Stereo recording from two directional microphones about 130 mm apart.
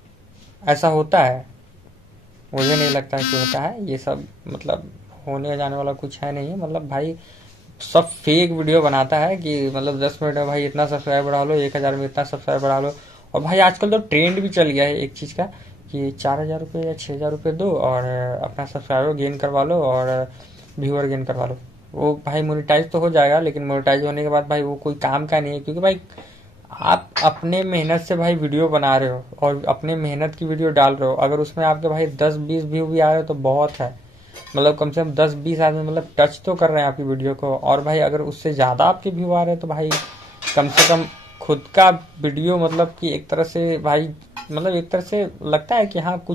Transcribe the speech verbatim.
ऐसा होता है? मुझे नहीं लगता कि होता है। ये सब मतलब होने जाने वाला कुछ है नहीं। मतलब भाई सब फेक वीडियो बनाता है कि मतलब दस मिनट में भाई इतना सब्सक्राइब बढ़ा लो, एक हजार में इतना सब्सक्राइब बढ़ा लो। और भाई आजकल तो ट्रेंड भी चल गया है एक चीज का कि चार हजार रुपये या छह हजार रुपये दो और अपना सब्सक्राइबर गेन करवा लो और व्यूअर गेन करवा लो। वो भाई मोनेटाइज तो हो जाएगा, लेकिन मोनेटाइज होने के बाद भाई वो कोई काम का नहीं है। क्योंकि भाई आप अपने मेहनत से भाई वीडियो बना रहे हो और अपने मेहनत की वीडियो डाल रहे हो, अगर उसमें आपके भाई दस बीस व्यू भी आ रहे हो तो बहुत है। मतलब कम से कम दस बीस आदमी मतलब टच तो कर रहे हैं आपकी वीडियो को। और भाई अगर उससे ज्यादा आपके व्यू आ रहे हैं तो भाई कम से कम खुद का वीडियो मतलब कि एक तरह से भाई मतलब एक तरह से लगता है कि हाँ कुछ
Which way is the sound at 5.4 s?
25° right (ahead or behind).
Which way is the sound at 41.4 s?
25° right (ahead or behind).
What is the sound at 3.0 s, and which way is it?
Speech, 25° right (ahead or behind).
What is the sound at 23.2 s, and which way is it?
A man's voice, 25° right (ahead or behind).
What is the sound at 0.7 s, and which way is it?
Speech, 25° right (ahead or behind).